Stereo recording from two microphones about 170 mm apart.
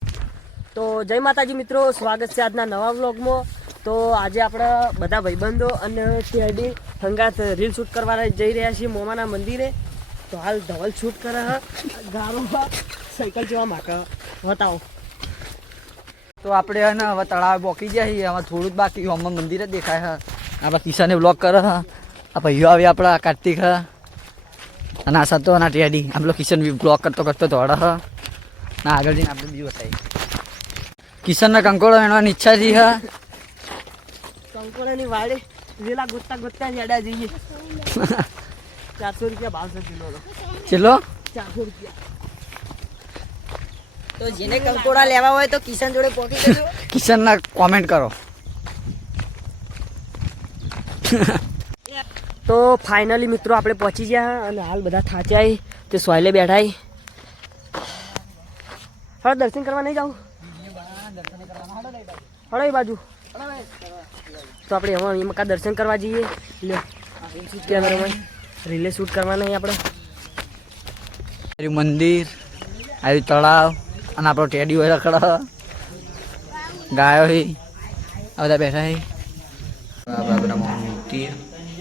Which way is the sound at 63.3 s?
25° right (ahead or behind).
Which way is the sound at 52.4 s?
15° right (ahead or behind).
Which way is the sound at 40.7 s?
15° right (ahead or behind).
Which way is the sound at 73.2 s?
5° left (ahead or behind).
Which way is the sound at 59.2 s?
10° right (ahead or behind).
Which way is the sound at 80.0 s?
5° right (ahead or behind).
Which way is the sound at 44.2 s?
85° left.